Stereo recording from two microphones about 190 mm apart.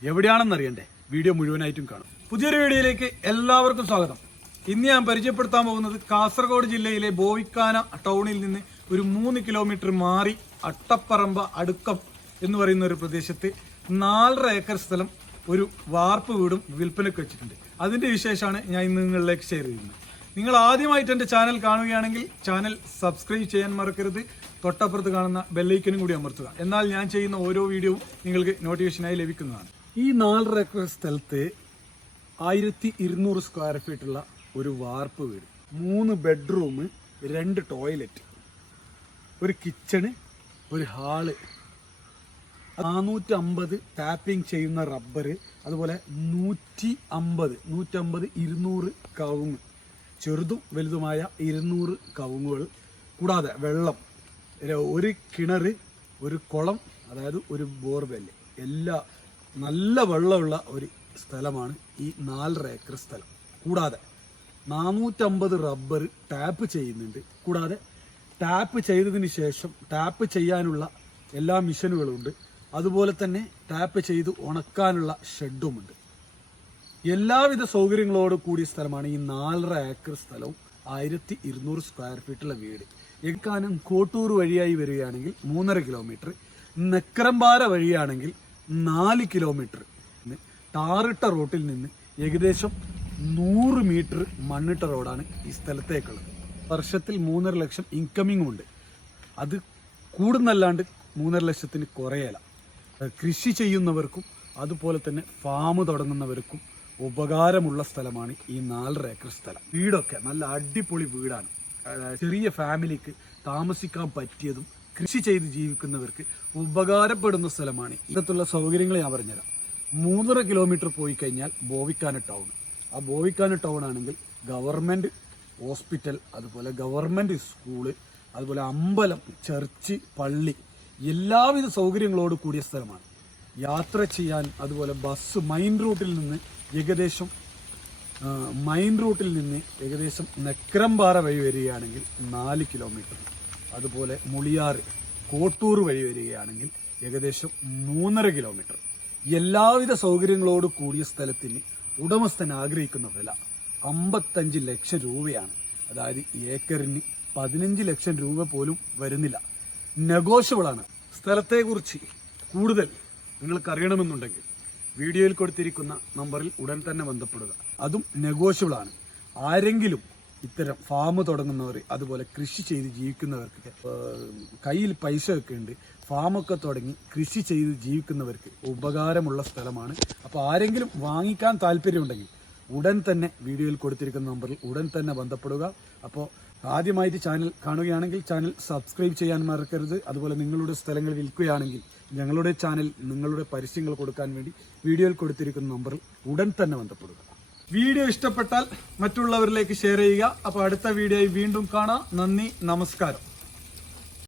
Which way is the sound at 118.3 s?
25° right (ahead or behind).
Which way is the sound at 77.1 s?
5° right (ahead or behind).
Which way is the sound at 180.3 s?
20° right (ahead or behind).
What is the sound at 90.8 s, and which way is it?
Speech, 5° right (ahead or behind).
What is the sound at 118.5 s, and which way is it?
Speech, 10° right (ahead or behind).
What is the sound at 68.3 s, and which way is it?
A man's voice, 5° right (ahead or behind).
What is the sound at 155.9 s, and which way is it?
Speech, 20° right (ahead or behind).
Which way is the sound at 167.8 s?
15° right (ahead or behind).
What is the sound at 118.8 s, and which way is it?
Speech, 25° right (ahead or behind).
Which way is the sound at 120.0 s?
15° right (ahead or behind).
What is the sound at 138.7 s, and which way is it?
Speech, 10° right (ahead or behind).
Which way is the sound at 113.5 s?
5° right (ahead or behind).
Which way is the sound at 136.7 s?
10° right (ahead or behind).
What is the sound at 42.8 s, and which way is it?
Speech, 5° right (ahead or behind).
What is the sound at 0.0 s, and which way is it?
A man's voice, centre (ahead or behind).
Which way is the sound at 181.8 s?
20° right (ahead or behind).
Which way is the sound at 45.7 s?
5° right (ahead or behind).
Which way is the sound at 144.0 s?
10° right (ahead or behind).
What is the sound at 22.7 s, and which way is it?
Speech, centre (ahead or behind).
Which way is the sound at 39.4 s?
Centre (ahead or behind).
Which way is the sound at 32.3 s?
5° right (ahead or behind).